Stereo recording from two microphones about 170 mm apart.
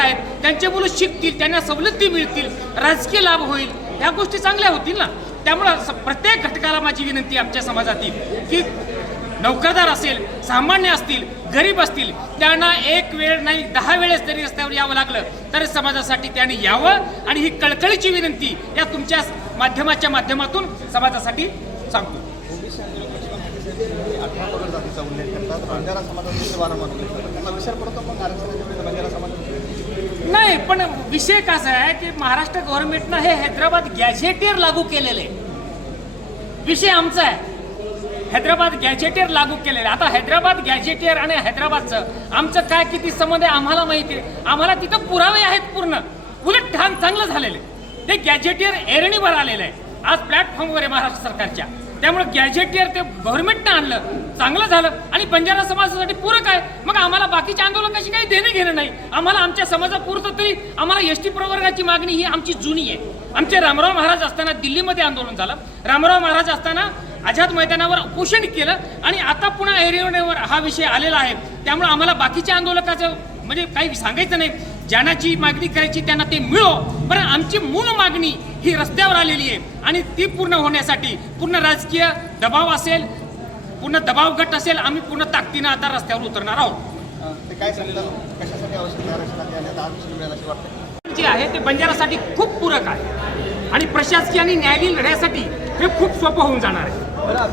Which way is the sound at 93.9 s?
Centre (ahead or behind).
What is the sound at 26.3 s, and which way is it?
A woman's voice, 15° right (ahead or behind).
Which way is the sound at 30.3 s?
15° right (ahead or behind).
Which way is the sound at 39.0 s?
10° right (ahead or behind).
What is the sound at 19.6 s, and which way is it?
A man's voice, centre (ahead or behind).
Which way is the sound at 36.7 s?
10° right (ahead or behind).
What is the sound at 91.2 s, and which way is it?
A woman's voice, centre (ahead or behind).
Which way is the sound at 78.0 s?
Centre (ahead or behind).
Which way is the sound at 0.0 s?
Centre (ahead or behind).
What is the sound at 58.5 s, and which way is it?
Speech, 5° right (ahead or behind).